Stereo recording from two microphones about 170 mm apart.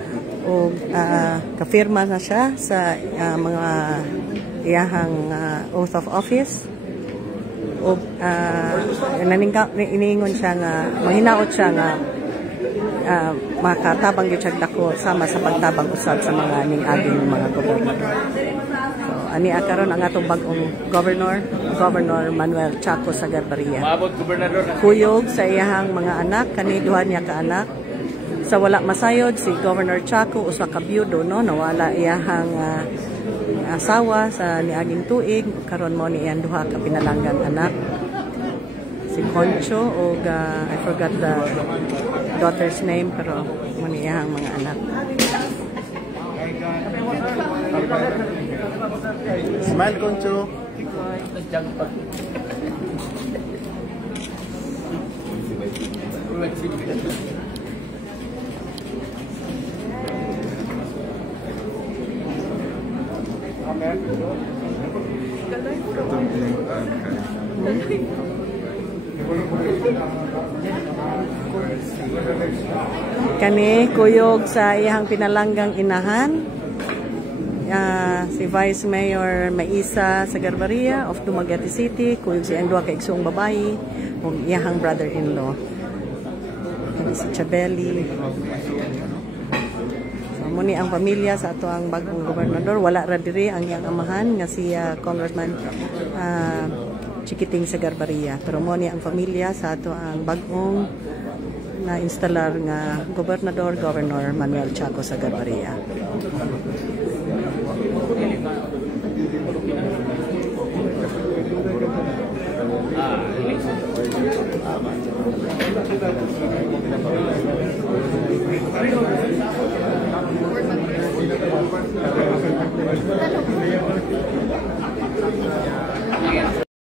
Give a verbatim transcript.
o uh, kafirma na siya sa uh, mga iyahang uh, oath of office. O uh, iniingon siya nga manghinaot siya nga uh, makatabang gyud siya dako sama sa pagtabang usab sa mga ning-aging mga gobernador. So ani karon ang atong bag-ong governor, Governor Manuel Chaco Sagabarria. Kuyog sa iyahang mga anak, kani duha niya ka anak. Sa wala masayod si Governor Chaco usa ka byudo no, nawala iyahang uh, asawa sa niaging tuig, karon mo ni iyang duha ka pinalanggang anak. Si Concho o uh, I forgot the daughter's name pero mo ni iyang mga anak. Smile Concho. Kani kuyog sa iyang pinalanggang inahan, uh, si Vice Mayor Maisa Sagabarria of Dumaguete City, kuyog si Endua kay igsoong babayi ug iyang brother-in-law. Kani si Chabeli. Muni ang pamilya sa ato ang bagong gobernador, wala ra diri ang iyang amahan nga si uh, Congressman uh, Chiquiting Sagabarria, pero muni ang pamilya sa ato ang bagong na instalar nga gobernador, Governor Manuel Chaco Sagabarria.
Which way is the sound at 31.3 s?
10° right (ahead or behind).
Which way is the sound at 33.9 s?
10° right (ahead or behind).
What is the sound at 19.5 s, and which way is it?
Speech, 5° right (ahead or behind).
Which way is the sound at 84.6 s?
Centre (ahead or behind).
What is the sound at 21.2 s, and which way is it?
A woman's voice, 5° right (ahead or behind).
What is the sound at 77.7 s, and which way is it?
Speech, centre (ahead or behind).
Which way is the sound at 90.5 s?
Centre (ahead or behind).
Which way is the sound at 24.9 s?
Centre (ahead or behind).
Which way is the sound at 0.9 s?
20° right (ahead or behind).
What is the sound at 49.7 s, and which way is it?
Speech, 5° left (ahead or behind).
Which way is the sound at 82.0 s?
Centre (ahead or behind).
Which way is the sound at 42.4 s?
10° right (ahead or behind).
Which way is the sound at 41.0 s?
10° right (ahead or behind).